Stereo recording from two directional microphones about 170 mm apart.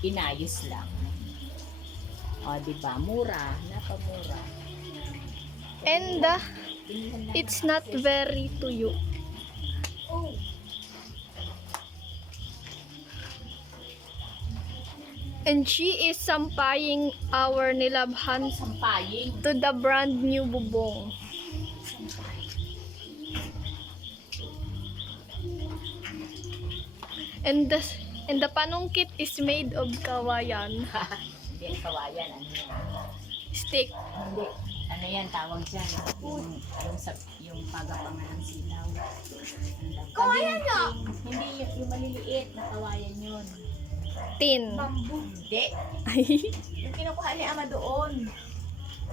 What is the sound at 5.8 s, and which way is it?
Speech, 15° right (ahead or behind).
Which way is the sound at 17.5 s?
Centre (ahead or behind).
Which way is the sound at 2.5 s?
30° left (ahead or behind).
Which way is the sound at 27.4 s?
10° right (ahead or behind).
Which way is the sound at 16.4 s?
10° right (ahead or behind).